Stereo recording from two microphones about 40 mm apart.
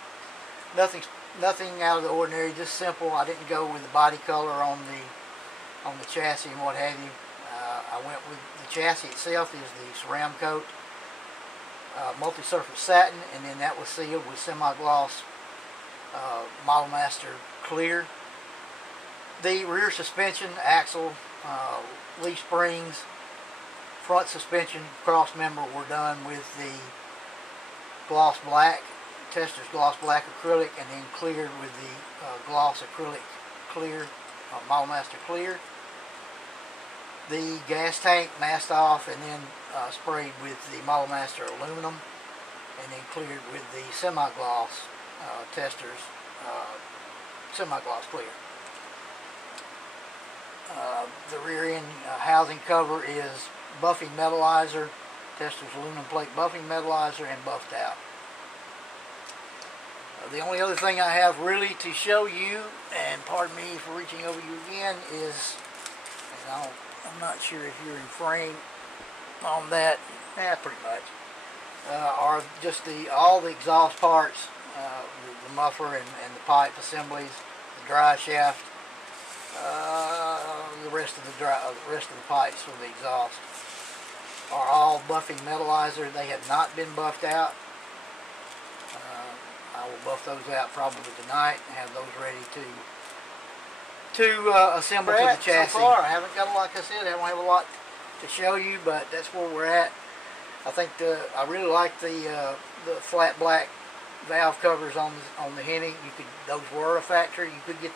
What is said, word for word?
Nothing, nothing out of the ordinary, just simple. I didn't go with the body color on the on the chassis and what have you. Uh, I went with the chassis itself is the Ceramcoat uh, multi-surface satin, and then that was sealed with semi-gloss uh, Model Master clear. The rear suspension, axle, uh, leaf springs, front suspension, cross member were done with the gloss black, Tester's gloss black acrylic, and then cleared with the uh, gloss acrylic clear, uh, Model Master clear. The gas tank masked off and then uh, sprayed with the Model Master aluminum, and then cleared with the semi-gloss uh, Tester's uh, semi-gloss clear. Uh, the rear end uh, housing cover is buffing metallizer, Tester's aluminum plate buffing metallizer, and buffed out. Uh, the only other thing I have really to show you, and pardon me for reaching over you again, is, and I'll, I'm not sure if you're in frame on that, yeah, pretty much, uh, are just the all the exhaust parts, uh, the, the muffler and, and the pipe assemblies, the dry shaft, uh, the rest of the dry, uh, the rest of the pipes for the exhaust are all buffing metallizer. They have not been buffed out. Uh, I will buff those out probably tonight and have those ready to to uh, assemble to the chassis. So far, I haven't got, like I said, I don't have a lot to show you, but that's where we're at. I think the I really like the uh, the flat black valve covers on the, on the Hemi. You could those were a factory. You could get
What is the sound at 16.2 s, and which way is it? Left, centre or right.
Speech, centre.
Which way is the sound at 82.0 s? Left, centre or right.
Centre.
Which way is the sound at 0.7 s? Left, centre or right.
Left.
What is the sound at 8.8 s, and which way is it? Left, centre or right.
Speech, left.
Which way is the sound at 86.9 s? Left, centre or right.
Left.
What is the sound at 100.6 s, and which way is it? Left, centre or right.
Speech, left.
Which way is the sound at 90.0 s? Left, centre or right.
Centre.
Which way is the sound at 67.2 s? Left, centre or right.
Left.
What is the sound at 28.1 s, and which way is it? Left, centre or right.
Speech, centre.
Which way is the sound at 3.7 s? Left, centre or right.
Left.